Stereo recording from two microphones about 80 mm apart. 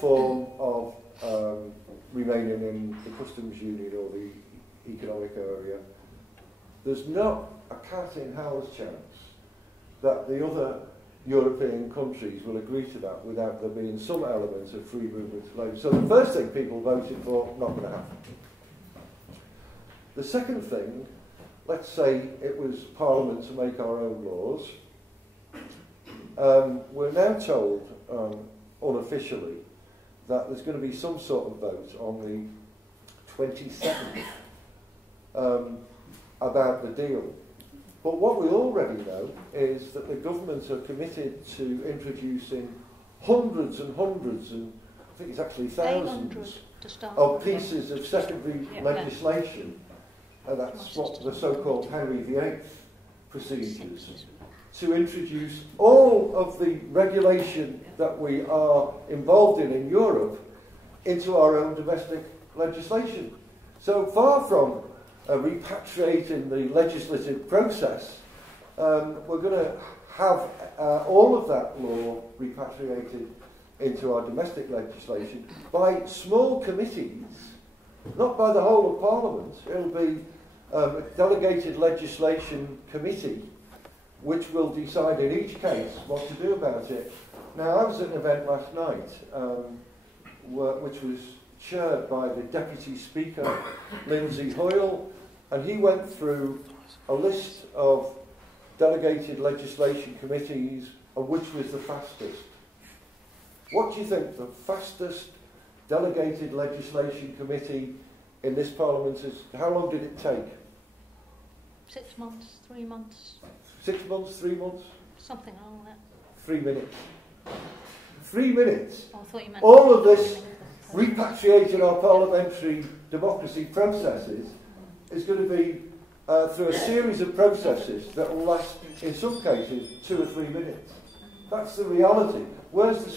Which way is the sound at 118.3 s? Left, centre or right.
Right.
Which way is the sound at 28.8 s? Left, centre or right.
Right.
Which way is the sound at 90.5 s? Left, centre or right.
Right.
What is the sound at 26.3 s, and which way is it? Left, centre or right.
Speech, right.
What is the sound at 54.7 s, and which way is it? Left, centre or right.
Speech, right.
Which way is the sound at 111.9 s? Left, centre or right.
Centre.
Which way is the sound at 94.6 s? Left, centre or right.
Right.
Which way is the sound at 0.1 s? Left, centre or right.
Centre.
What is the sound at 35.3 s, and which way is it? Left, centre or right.
Speech, right.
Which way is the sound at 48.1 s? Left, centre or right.
Right.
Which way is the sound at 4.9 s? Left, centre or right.
Right.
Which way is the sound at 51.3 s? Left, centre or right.
Right.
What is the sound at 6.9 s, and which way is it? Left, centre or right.
Speech, right.